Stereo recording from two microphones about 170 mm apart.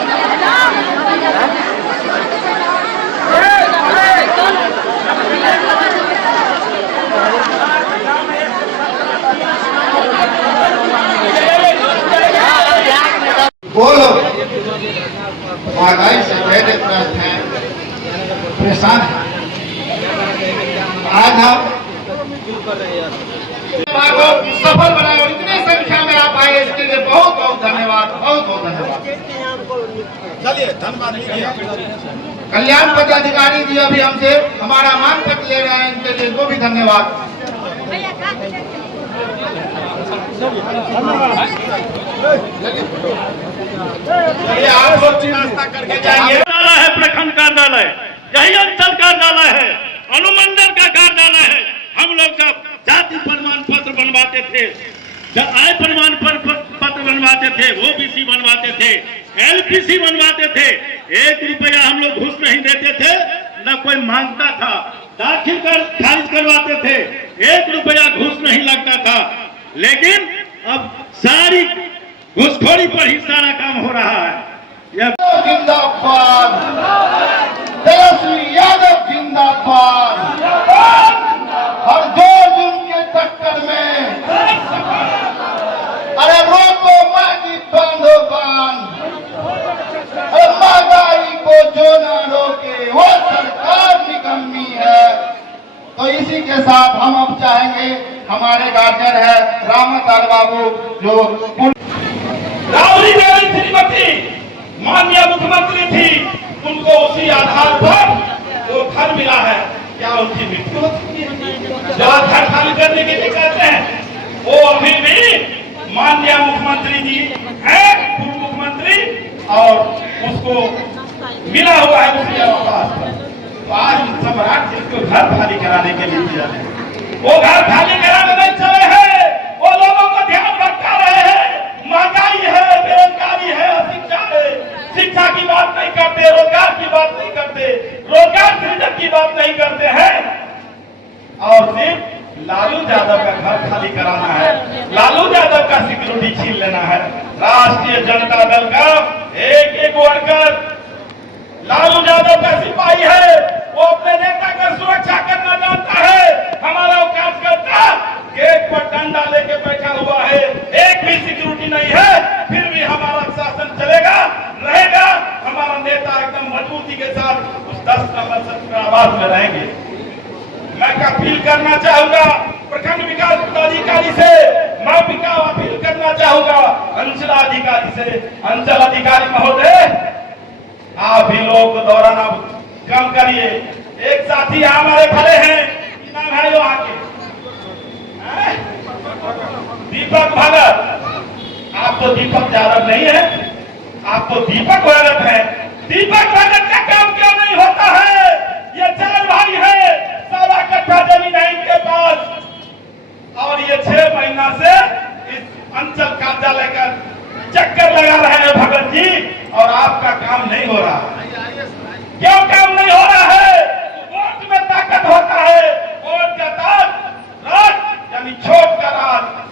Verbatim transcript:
बोलो महाराज से वेद ग्रंथ है प्रसाद। आज हम सफल बनाए और इतनी संख्या में आप आए इसके लिए बहुत बहुत धन्यवाद, बहुत बहुत धन्यवाद। चलिए धन्यवाद लीजिए। कल्याण पदाधिकारी जी अभी हमसे हमारा मान पत्र ले रहे हैं, इनके लिए इनको भी धन्यवाद। आप लोग नाश्ता करके जाइए। कार्यालय है, प्रखंड कार्यालय, यही अंचल कार्यालय है, अनुमंडल का कार्यालय है। हम लोग सब जाति प्रमाण पत्र बनवाते थे, जब आय प्रमाण पत्र बनवाते थे, ओबीसी बनवाते थे, एलपीसी बनवाते थे। एक रुपया हम लोग घूस नहीं देते थे, न कोई मांगता था। दाखिल कर खारिज करवाते थे, एक रुपया घूस नहीं लगता था। लेकिन अब सारी घूसखोरी पर ही सारा काम हो रहा है। जिंदाबाद, तेजस्वी यादव जिंदाबाद। हर जोर के टक्कर में अरे रोको मांगी बांधो बांध, अरे महंगाई को जो ना रोके वो सरकार निकम्मी है। तो इसी के साथ हम अब चाहेंगे, हमारे गार्जियन है रामताल बाबू जो राबड़ी देवी श्रीमती माननीय मुख्यमंत्री थी, उनको उसी आधार पर वो घर मिला है। क्या उनकी मृत्यु हो चुकी है? जहाँ घर खाली करने के लिए कहते हैं, वो अभी भी माननीय मुख्यमंत्री जी है, पूर्व मुख्यमंत्री, और उसको मिला हुआ है उसी आवास पर। तो आज सम्राट जिसको घर खाली कराने के लिए दिया है, वो घर खाली कराने नहीं चले हैं, वो लोगों को ध्यान भटका रहे हैं। महंगाई है, बेरोजगारी है, शिक्षा है, शिक्षा की बात नहीं करते, रोजगार की बात नहीं करते, रोजगार सृजन की बात नहीं करते हैं, और सिर्फ लालू यादव का घर खाली कराना है, लालू यादव का सिक्योरिटी छीन लेना है। राष्ट्रीय जनता दल का एक एक वर्कर लालू यादव का सिपाही है, वो अपने नेता का सुरक्षा करना जानता है। हमारा कार्यकर्ता गेट पर डंडा लेके बैठा हुआ है, एक भी सिक्योरिटी नहीं है, फिर भी हमारा शासन चलेगा, रहेगा। हमारा नेता एकदम मजबूती के साथ उस दस नंबर सत्र आवास में रहेंगे। मैं अपील करना चाहूंगा प्रखंड विकास पदाधिकारी से, मैं अपील करना चाहूंगा अंचलाधिकारी से। अंचल अधिकारी महोदय, आप भी लोग दौरान आप कम करिए। एक साथी हमारे खड़े हैं, नाम है वहाँ के दीपक भगत। आप तो दीपक यादव नहीं है, आप तो दीपक भगत हैं। दीपक भगत का काम क्यों नहीं होता है? ये चार भाई है, सवा कट्ठा जमीन है इनके पास, और ये छह महीना से इस अंचल कार्यालय का चक्कर लगा रहे हैं भगत जी, और आपका काम नहीं हो रहा। क्यों काम नहीं हो रहा है? वोट में ताकत होता है, वोट का ताज राज यानी छोट का राज।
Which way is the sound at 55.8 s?
30° left (ahead or behind).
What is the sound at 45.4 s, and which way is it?
A man's voice, 5° right (ahead or behind).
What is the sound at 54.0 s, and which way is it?
A man's voice, 90° left.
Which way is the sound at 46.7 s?
20° left (ahead or behind).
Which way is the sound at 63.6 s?
25° left (ahead or behind).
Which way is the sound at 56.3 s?
15° left (ahead or behind).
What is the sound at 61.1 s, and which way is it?
A man's voice, 90° left.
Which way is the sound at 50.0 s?
70° left (ahead or behind).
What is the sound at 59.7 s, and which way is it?
Speech, 65° left (ahead or behind).